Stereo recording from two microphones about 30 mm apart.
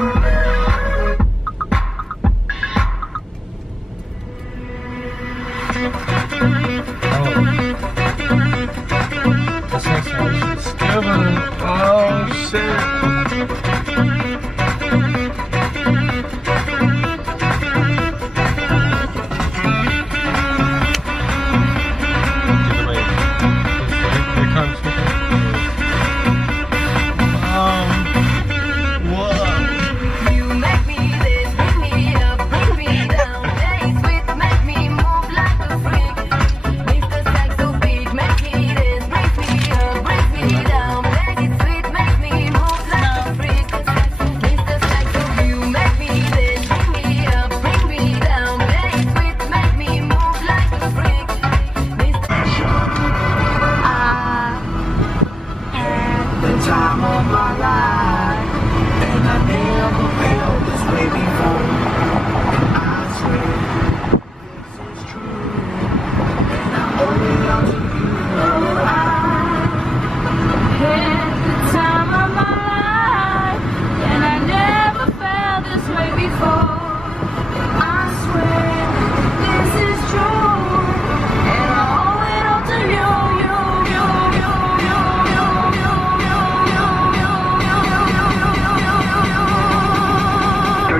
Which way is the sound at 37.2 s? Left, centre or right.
Right.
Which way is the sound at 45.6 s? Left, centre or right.
Centre.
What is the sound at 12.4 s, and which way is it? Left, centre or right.
Music, right.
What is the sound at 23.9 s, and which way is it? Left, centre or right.
Music, centre.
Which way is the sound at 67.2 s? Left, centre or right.
Centre.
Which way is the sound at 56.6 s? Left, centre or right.
Centre.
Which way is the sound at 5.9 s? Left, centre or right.
Right.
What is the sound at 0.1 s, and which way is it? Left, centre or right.
Music, centre.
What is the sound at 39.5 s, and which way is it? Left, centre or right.
Music, centre.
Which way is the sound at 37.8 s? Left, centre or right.
Centre.